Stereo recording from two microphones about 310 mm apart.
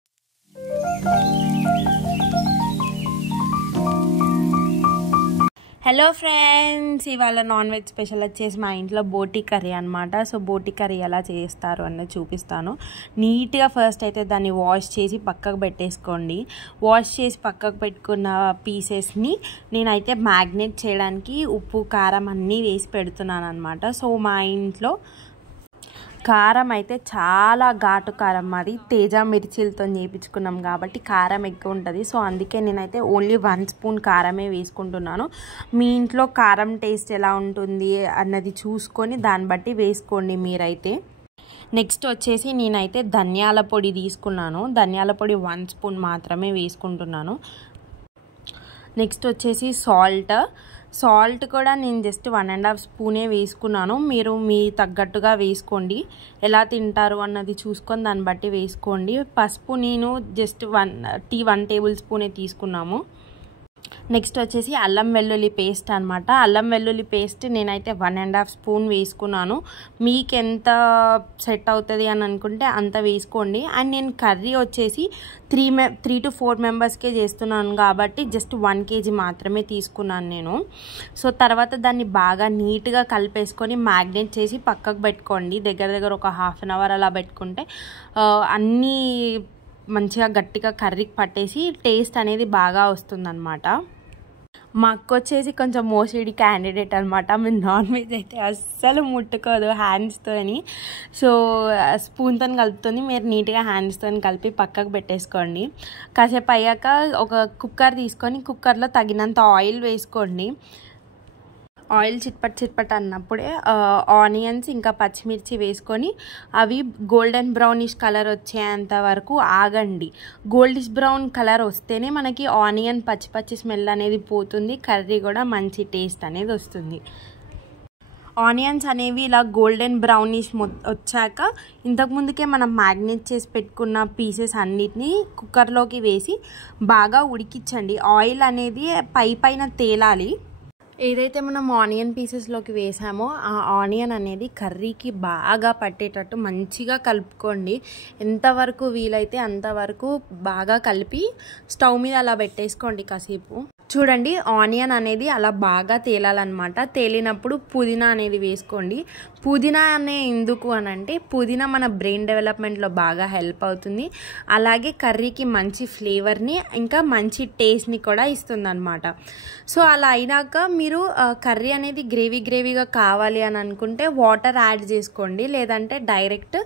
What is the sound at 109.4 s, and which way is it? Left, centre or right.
A woman's voice, centre.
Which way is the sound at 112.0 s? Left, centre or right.
Centre.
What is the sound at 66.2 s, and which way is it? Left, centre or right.
A woman's voice, centre.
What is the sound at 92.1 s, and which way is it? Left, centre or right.
A woman's voice, centre.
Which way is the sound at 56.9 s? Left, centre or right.
Centre.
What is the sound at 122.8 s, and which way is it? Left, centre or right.
A woman's voice, centre.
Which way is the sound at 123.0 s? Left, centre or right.
Centre.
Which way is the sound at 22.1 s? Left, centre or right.
Centre.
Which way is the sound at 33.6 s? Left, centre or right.
Centre.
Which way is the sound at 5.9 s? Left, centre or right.
Centre.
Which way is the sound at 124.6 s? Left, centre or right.
Centre.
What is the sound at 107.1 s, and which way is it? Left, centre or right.
A woman's voice, centre.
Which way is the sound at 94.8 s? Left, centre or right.
Centre.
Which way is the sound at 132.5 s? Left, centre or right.
Centre.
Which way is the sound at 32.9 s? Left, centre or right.
Right.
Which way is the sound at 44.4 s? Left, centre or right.
Centre.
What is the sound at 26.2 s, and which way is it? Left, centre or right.
A woman's voice, centre.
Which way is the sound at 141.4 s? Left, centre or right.
Centre.